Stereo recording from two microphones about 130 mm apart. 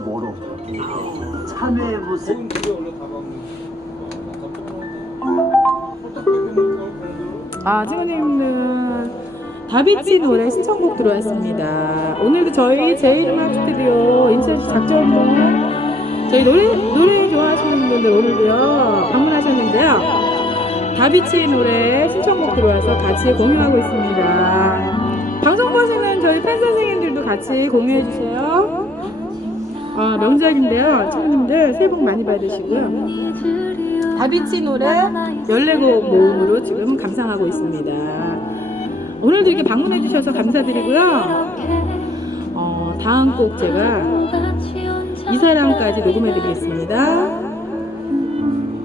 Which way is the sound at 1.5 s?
25° right (ahead or behind).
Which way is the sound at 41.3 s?
70° left (ahead or behind).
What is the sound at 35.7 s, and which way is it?
Speech, 15° left (ahead or behind).